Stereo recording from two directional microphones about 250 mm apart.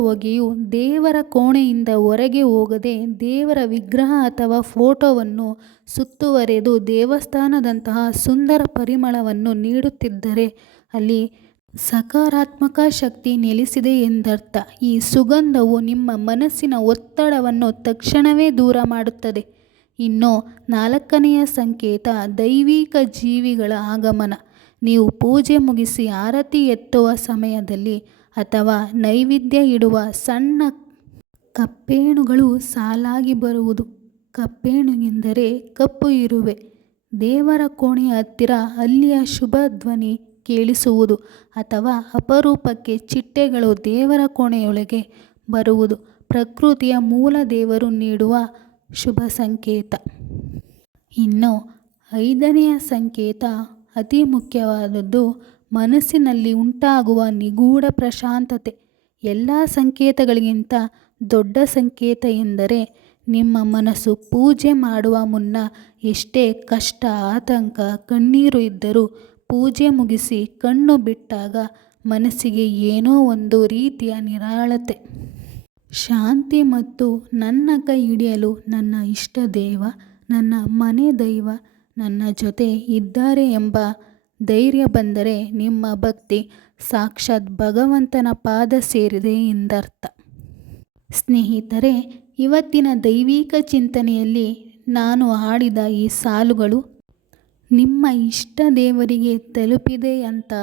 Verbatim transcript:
ಹೊಗೆಯು ದೇವರ ಕೋಣೆಯಿಂದ ಹೊರಗೆ ಹೋಗದೆ ದೇವರ ವಿಗ್ರಹ ಅಥವಾ ಫೋಟೋವನ್ನು ಸುತ್ತುವರೆದು ದೇವಸ್ಥಾನದಂತಹ ಸುಂದರ ಪರಿಮಳವನ್ನು ನೀಡುತ್ತಿದ್ದರೆ ಅಲ್ಲಿ ಸಕಾರಾತ್ಮಕ ಶಕ್ತಿ ನೆಲೆಸಿದೆ ಎಂದರ್ಥ. ಈ ಸುಗಂಧವು ನಿಮ್ಮ ಮನಸ್ಸಿನ ಒತ್ತಡವನ್ನು ತಕ್ಷಣವೇ ದೂರ ಮಾಡುತ್ತದೆ. ಇನ್ನು ನಾಲ್ಕನೆಯ ಸಂಕೇತ ದೈವಿಕ ಜೀವಿಗಳ ಆಗಮನ. ನೀವು ಪೂಜೆ ಮುಗಿಸಿ ಆರತಿ ಎತ್ತುವ ಸಮಯದಲ್ಲಿ ಅಥವಾ ನೈವೇದ್ಯ ಇಡುವ ಸಣ್ಣ ಕಪ್ಪೇಣುಗಳು ಸಾಲಾಗಿ ಬರುವುದು. ಕಪ್ಪೇಣು ಎಂದರೆ ಕಪ್ಪು ಇರುವೆ. ದೇವರ ಕೋಣೆಯ ಹತ್ತಿರ ಅಲ್ಲಿಯ ಶುಭ ಧ್ವನಿ ಕೇಳಿಸುವುದು ಅಥವಾ ಅಪರೂಪಕ್ಕೆ ಚಿಟ್ಟೆಗಳು ದೇವರ ಕೋಣೆಯೊಳಗೆ ಬರುವುದು ಪ್ರಕೃತಿಯ ಮೂಲ ದೇವರು ನೀಡುವ ಶುಭ ಸಂಕೇತ. ಇನ್ನು ಐದನೆಯ ಸಂಕೇತ ಅತಿ ಮುಖ್ಯವಾದದ್ದು ಮನಸ್ಸಿನಲ್ಲಿ ಉಂಟಾಗುವ ನಿಗೂಢ ಪ್ರಶಾಂತತೆ. ಎಲ್ಲ ಸಂಕೇತಗಳಿಗಿಂತ ದೊಡ್ಡ ಸಂಕೇತ ಎಂದರೆ ನಿಮ್ಮ ಮನಸ್ಸು ಪೂಜೆ ಮಾಡುವ ಮುನ್ನ ಎಷ್ಟೇ ಕಷ್ಟ, ಆತಂಕ, ಕಣ್ಣೀರು ಇದ್ದರೂ ಪೂಜೆ ಮುಗಿಸಿ ಕಣ್ಣು ಬಿಟ್ಟಾಗ ಮನಸ್ಸಿಗೆ ಏನೋ ಒಂದು ರೀತಿಯ ನಿರಾಳತೆ, ಶಾಂತಿ ಮತ್ತು ನನ್ನ ಕೈ ಹಿಡಿಯಲು ನನ್ನ ಇಷ್ಟ ದೈವ, ನನ್ನ ಮನೆ ದೈವ ನನ್ನ ಜೊತೆ ಇದ್ದಾರೆ ಎಂಬ ಧೈರ್ಯ ಬಂದರೆ ನಿಮ್ಮ ಭಕ್ತಿ ಸಾಕ್ಷಾತ್ ಭಗವಂತನ ಪಾದ ಸೇರಿದೆ ಎಂದರ್ಥ. ಸ್ನೇಹಿತರೆ, ಇವತ್ತಿನ ದೈವಿಕ ಚಿಂತನೆಯಲ್ಲಿ ನಾನು ಹಾಡಿದ ಈ ಸಾಲುಗಳು ನಿಮ್ಮ ಇಷ್ಟ ದೇವರಿಗೆ ತಲುಪಿದೆ ಅಂತ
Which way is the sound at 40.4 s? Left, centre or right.
Right.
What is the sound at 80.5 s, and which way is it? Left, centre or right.
A woman's voice, right.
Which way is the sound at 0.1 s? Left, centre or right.
Right.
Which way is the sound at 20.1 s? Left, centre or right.
Right.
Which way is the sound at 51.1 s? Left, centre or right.
Right.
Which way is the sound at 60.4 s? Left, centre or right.
Right.